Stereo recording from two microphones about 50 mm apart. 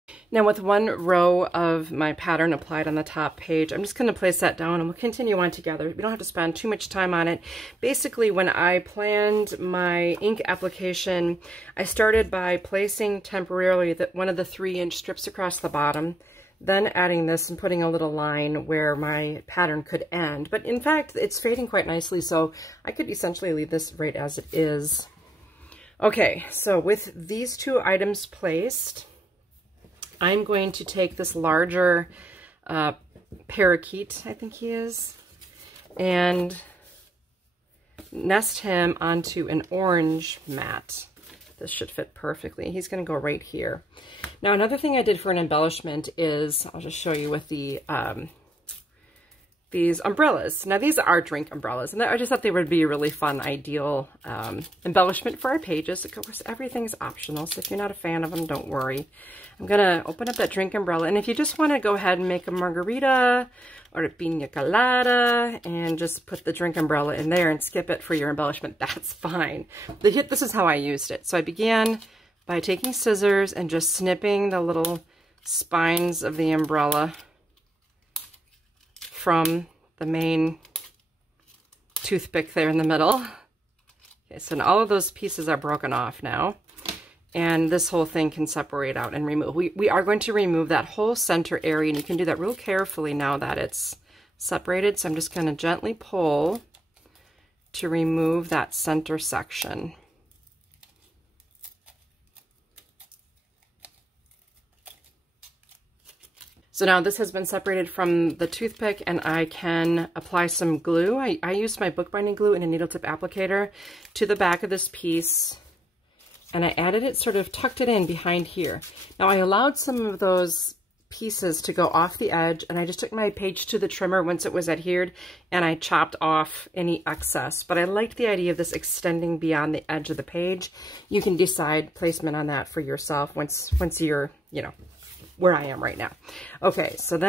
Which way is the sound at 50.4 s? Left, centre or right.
Right.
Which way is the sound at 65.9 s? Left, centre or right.
Left.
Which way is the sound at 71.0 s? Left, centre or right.
Centre.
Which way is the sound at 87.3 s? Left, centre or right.
Centre.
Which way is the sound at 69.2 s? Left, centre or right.
Right.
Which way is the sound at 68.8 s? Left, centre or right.
Centre.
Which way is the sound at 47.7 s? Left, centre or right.
Left.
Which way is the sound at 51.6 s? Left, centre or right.
Left.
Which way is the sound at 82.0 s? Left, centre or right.
Centre.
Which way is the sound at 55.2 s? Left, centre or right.
Centre.